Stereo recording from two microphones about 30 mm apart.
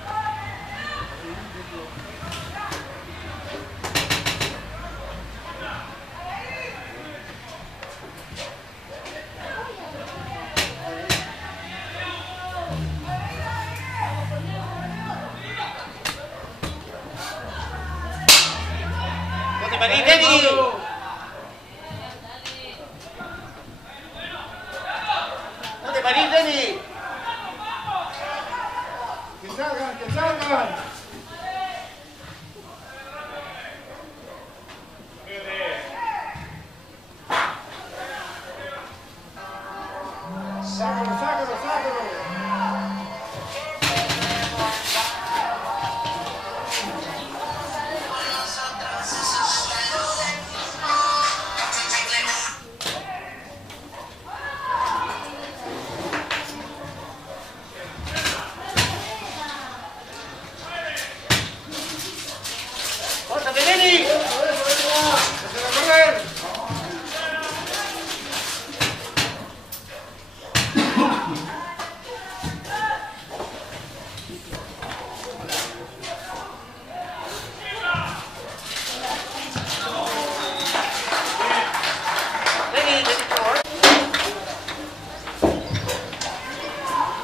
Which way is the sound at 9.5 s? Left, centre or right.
Centre.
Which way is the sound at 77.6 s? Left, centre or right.
Centre.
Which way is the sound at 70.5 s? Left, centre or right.
Centre.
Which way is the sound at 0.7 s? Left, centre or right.
Centre.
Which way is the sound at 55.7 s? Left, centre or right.
Centre.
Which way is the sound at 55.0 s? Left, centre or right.
Centre.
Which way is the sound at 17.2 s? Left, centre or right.
Centre.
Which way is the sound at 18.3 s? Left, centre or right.
Centre.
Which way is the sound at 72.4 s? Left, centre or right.
Centre.